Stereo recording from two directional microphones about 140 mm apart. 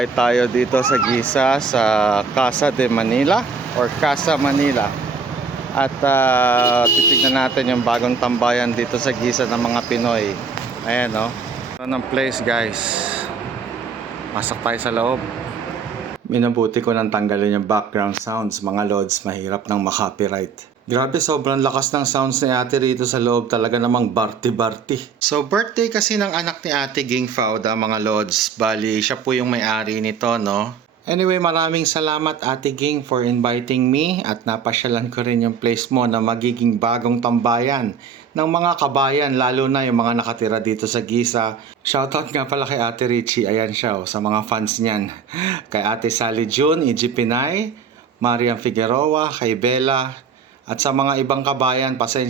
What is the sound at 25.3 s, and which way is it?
Speech, 10° left (ahead or behind).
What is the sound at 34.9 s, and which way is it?
A man's voice, 25° right (ahead or behind).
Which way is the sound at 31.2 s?
25° right (ahead or behind).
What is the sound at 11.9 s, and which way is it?
Speech, 5° right (ahead or behind).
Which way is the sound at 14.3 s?
10° right (ahead or behind).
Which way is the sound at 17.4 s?
20° right (ahead or behind).